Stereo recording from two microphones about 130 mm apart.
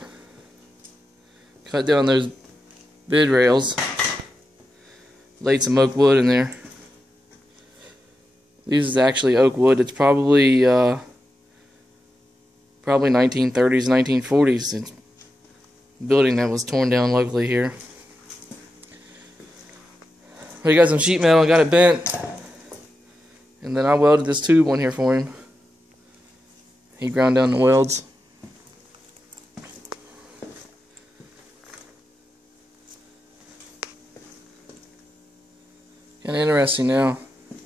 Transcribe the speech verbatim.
cut down those bed rails, laid some oak wood in there. This is actually oak wood. It's probably uh, probably nineteen thirties, nineteen forties. It's a building that was torn down locally here. We got some sheet metal, got it bent, and then I welded this tube on here for him. He ground down the welds. Kind of interesting now.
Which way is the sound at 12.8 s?
5° right (ahead or behind).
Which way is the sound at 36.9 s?
15° right (ahead or behind).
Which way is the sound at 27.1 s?
10° right (ahead or behind).